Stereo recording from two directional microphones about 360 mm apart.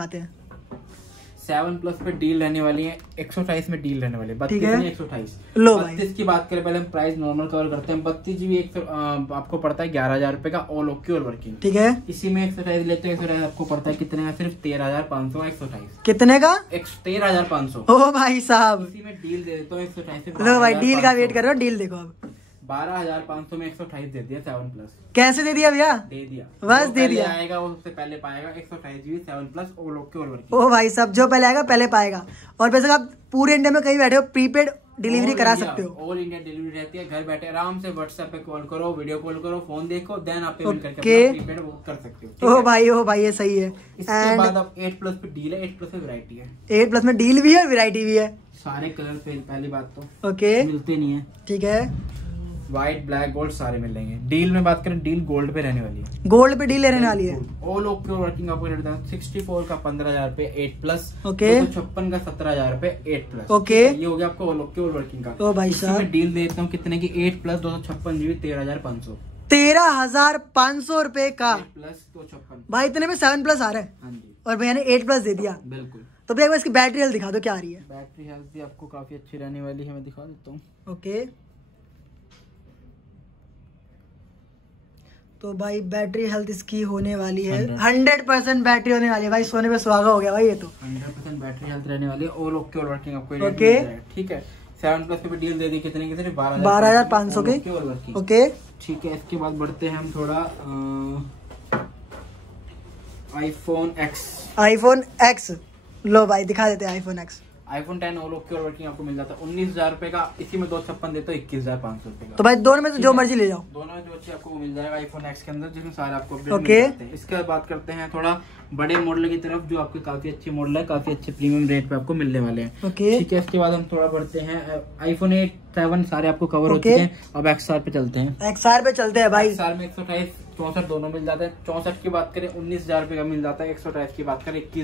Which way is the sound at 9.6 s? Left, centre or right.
Centre.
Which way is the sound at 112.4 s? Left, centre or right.
Centre.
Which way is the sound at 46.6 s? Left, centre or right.
Centre.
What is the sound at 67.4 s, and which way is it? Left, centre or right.
A man's voice, centre.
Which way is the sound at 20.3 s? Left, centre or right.
Centre.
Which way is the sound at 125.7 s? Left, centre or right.
Centre.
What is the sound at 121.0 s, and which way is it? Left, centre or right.
Speech, right.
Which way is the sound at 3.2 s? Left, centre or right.
Centre.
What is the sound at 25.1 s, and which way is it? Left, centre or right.
Speech, centre.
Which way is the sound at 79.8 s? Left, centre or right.
Centre.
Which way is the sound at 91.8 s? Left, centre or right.
Centre.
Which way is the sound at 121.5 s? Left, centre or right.
Centre.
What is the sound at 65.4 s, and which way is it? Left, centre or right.
Speech, centre.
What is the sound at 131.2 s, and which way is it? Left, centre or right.
Speech, centre.